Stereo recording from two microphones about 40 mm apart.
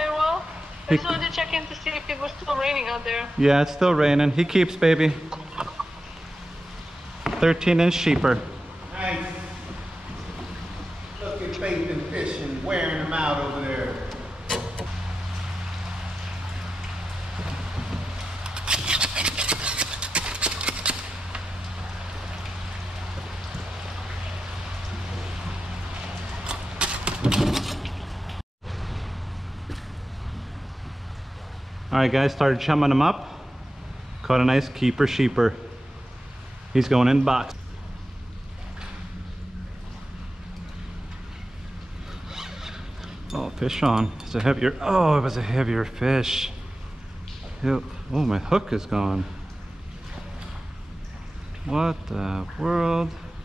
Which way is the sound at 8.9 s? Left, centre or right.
Right.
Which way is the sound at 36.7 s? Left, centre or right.
Centre.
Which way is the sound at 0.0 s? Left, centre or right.
Centre.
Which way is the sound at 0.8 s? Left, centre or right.
Centre.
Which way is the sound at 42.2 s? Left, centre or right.
Centre.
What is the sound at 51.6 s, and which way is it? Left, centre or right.
Speech, centre.